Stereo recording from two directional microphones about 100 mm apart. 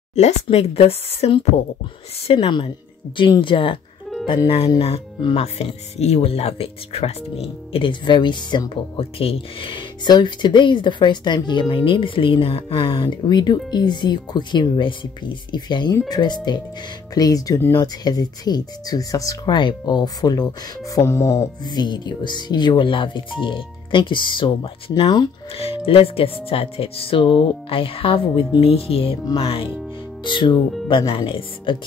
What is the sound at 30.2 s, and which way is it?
Speech, 50° left (ahead or behind).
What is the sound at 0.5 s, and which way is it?
Speech, 85° left.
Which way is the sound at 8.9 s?
70° left (ahead or behind).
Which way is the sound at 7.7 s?
55° left (ahead or behind).